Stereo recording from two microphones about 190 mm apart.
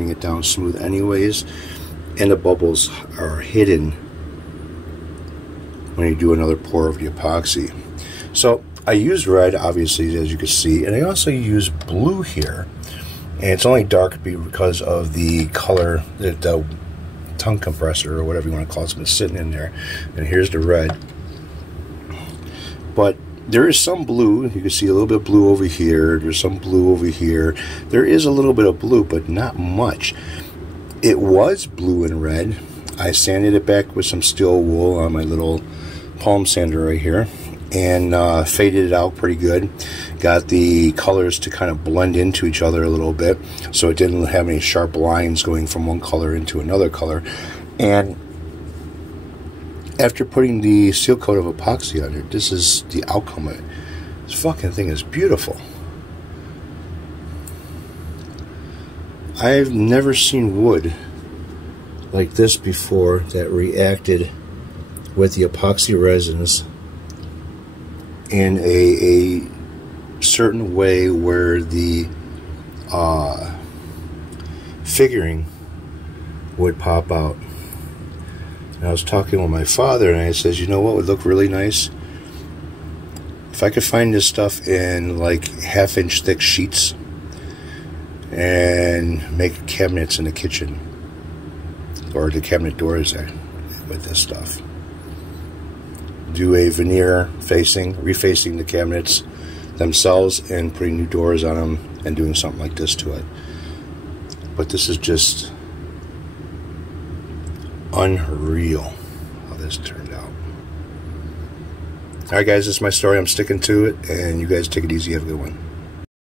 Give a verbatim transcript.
it down smooth anyways, and the bubbles are hidden when you do another pour of the epoxy. So I use red, obviously, as you can see, and I also use blue here, and it's only dark because of the color, the, the tongue compressor or whatever you want to call it, it's sitting in there. And here's the red, but there is some blue. You can see a little bit of blue over here. There's some blue over here. There is a little bit of blue, but not much. It was blue and red. I sanded it back with some steel wool on my little palm sander right here, and uh, faded it out pretty good. Got the colors to kind of blend into each other a little bit, so it didn't have any sharp lines going from one color into another color. And after putting the seal coat of epoxy on it, this is the outcome of it. This fucking thing is beautiful. I've never seen wood like this before that reacted with the epoxy resins in a, a certain way where the uh, figuring would pop out. And I was talking with my father, and I says, you know what would look really nice? If I could find this stuff in like half inch thick sheets and make cabinets in the kitchen, or the cabinet doors with this stuff. Do a veneer facing, refacing the cabinets themselves and putting new doors on them and doing something like this to it. But this is just unreal how this turned out. Alright guys, this is my story. I'm sticking to it, and you guys take it easy. Have a good one.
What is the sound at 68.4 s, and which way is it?
Speech, 5° right (ahead or behind).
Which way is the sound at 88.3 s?
Centre (ahead or behind).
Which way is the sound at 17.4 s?
Centre (ahead or behind).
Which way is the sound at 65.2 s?
20° right (ahead or behind).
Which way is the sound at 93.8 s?
10° right (ahead or behind).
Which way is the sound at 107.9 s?
5° right (ahead or behind).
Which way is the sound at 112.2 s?
5° right (ahead or behind).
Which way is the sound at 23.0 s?
Centre (ahead or behind).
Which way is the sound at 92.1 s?
5° right (ahead or behind).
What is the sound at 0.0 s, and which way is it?
Speech, centre (ahead or behind).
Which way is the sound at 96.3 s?
10° right (ahead or behind).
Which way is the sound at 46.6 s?
Centre (ahead or behind).